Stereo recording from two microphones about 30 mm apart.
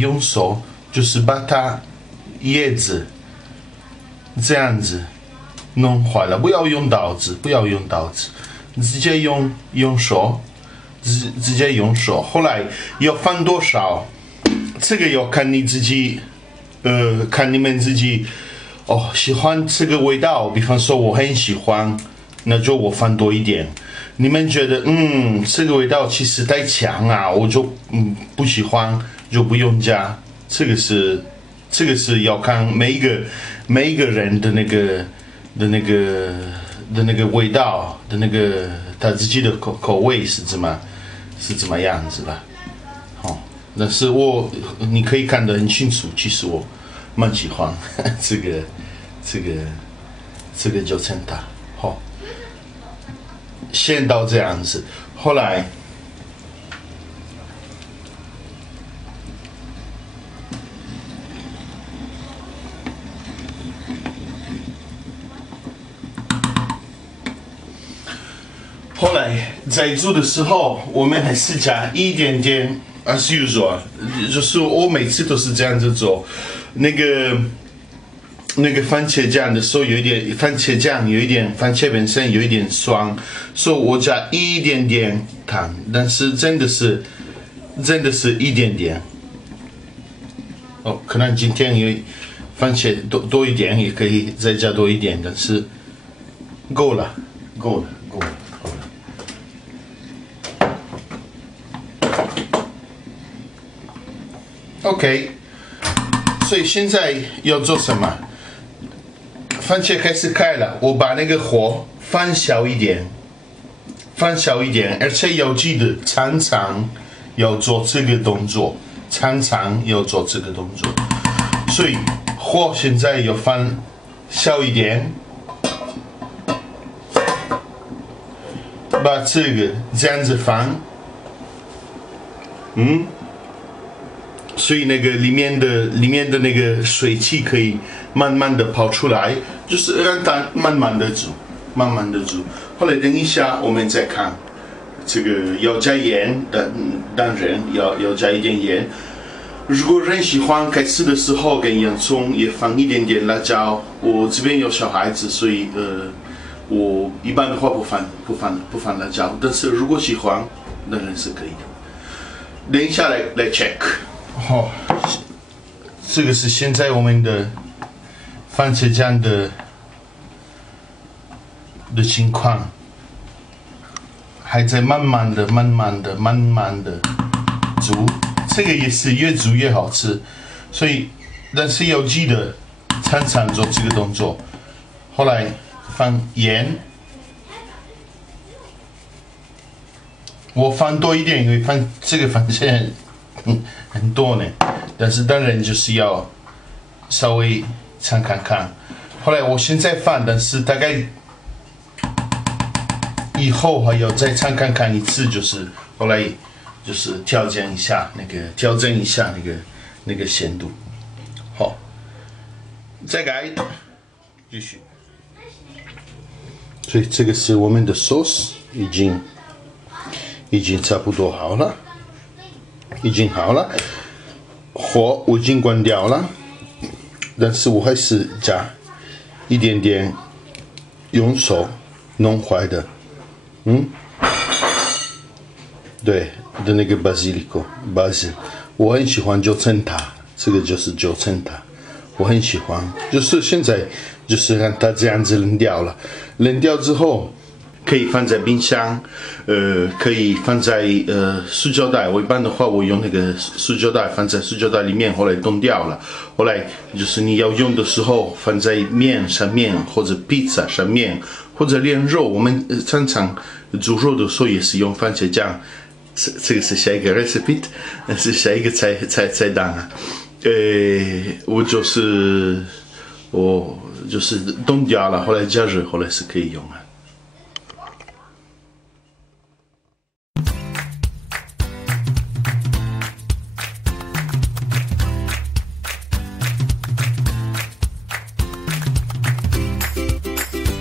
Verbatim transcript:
用手就是把它叶子这样子弄坏了，不要用刀子，不要用刀子，直接用用手，直直接用手。后来要放多少，这个要看你自己，呃，看你们自己哦喜欢这个味道。比方说我很喜欢，那就我放多一点。你们觉得嗯这个味道其实太强啊，我就嗯不喜欢，就不用加。这个是这个是要看每一个每一个人的那个的那个的那个味道的那个他自己的口口味是怎么是怎么样子的。好、哦，但是我你可以看得很清楚，其实我蛮喜欢这个这个这个九层塔。好、哦，先到这样子，后来。后来在煮的时候，我们还是加一点点 as usual， 就是我每次都是这样子做。那个那个番茄酱的时候有一点番茄酱，有一点番茄本身有一点酸，所以我加一点点糖，但是真的是真的是一点点。哦，可能今天有番茄多多一点，也可以再加多一点，但是够了，够了，够了。OK， 所以现在要做什么？番茄开始开了，我把那个火放小一点，放小一点，而且要记得常常要做这个动作，常常要做这个动作。所以火现在要放小一点，把这个这样子放，嗯。所以那个里面的里面的那个水汽可以慢慢的跑出来，就是让它慢慢的煮，慢慢的煮。后来等一下我们再看，这个要加盐的，当然要要加一点盐。如果人喜欢开始的时候跟洋葱也放一点点辣椒。我这边有小孩子，所以呃，我一般的话不放不放不放辣椒，但是如果喜欢，当然是可以的。等一下来来 check。哦，这个是现在我们的番茄酱的的情况，还在慢慢的、慢慢的、慢慢的煮。这个也是越煮越好吃，所以但是要记得常常做这个动作。后来放盐，我放多一点，因为放这个番茄。嗯，很多呢，但是当然就是要稍微尝看看。后来我现在放，但是大概以后还要再尝看看一次，就是后来就是调整一下那个调整一下那个那个咸度。好，再改，继续。所以这个是我们的 sauce， 已经已经差不多好了。已经好了，火我已经关掉了，但是我还是加一点点用手弄坏的，嗯，对的那个 basilico basil， 我很喜欢九层塔，这个就是九层塔，我很喜欢，就是现在就是让它这样子冷掉了，冷掉之后。可以放在冰箱，呃，可以放在呃塑胶袋。我一般的话，我用那个塑胶袋放在塑胶袋里面，后来冻掉了。后来就是你要用的时候，放在面上面或者披萨上面，或者连肉。我们常常煮肉的时候也是用番茄酱。这这个是下一个 recipe， 是下一个菜菜菜单啊。呃，我就是我就是冻掉了，后来加热，后来是可以用啊。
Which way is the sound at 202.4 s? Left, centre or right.
Centre.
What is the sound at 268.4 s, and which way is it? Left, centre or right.
Speech, right.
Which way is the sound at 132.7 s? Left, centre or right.
Right.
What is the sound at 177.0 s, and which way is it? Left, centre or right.
Music, right.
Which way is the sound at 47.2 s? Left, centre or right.
Right.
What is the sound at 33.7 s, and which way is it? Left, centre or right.
A man's voice, right.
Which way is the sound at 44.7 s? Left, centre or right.
Right.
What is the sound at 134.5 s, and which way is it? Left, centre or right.
Speech, right.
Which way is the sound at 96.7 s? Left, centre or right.
Right.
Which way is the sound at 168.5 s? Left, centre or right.
Right.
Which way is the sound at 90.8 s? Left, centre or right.
Right.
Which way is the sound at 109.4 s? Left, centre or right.
Right.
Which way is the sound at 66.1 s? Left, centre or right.
Centre.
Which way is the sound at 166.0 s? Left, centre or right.
Right.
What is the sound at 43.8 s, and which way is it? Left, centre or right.
A man's voice, right.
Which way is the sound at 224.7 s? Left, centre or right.
Right.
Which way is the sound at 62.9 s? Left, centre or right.
Centre.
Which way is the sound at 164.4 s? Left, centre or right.
Right.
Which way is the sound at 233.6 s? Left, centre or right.
Right.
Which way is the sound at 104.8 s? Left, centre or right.
Right.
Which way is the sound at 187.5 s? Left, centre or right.
Right.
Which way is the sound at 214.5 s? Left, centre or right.
Right.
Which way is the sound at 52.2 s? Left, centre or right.
Right.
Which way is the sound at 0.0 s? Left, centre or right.
Right.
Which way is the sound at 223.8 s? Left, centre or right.
Right.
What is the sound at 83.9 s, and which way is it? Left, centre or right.
Speech, right.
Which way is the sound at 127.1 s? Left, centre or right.
Right.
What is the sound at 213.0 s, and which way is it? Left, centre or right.
Speech, right.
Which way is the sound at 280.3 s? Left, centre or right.
Centre.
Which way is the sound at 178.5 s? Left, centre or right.
Right.